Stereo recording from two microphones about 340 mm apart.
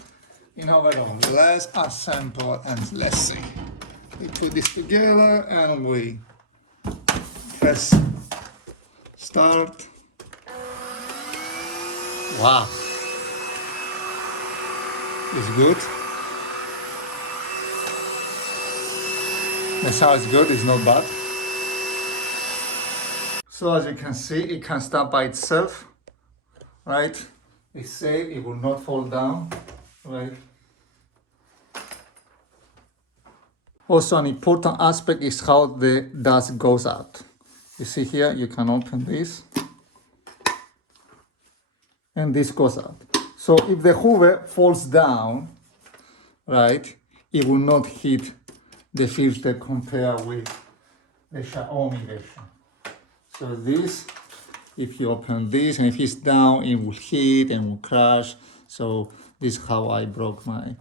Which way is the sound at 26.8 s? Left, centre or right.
Centre.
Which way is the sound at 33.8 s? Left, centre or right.
Centre.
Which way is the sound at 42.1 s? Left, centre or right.
Centre.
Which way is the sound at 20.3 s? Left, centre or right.
Centre.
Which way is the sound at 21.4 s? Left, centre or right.
Centre.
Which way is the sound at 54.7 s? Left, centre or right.
Centre.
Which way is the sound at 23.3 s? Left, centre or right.
Centre.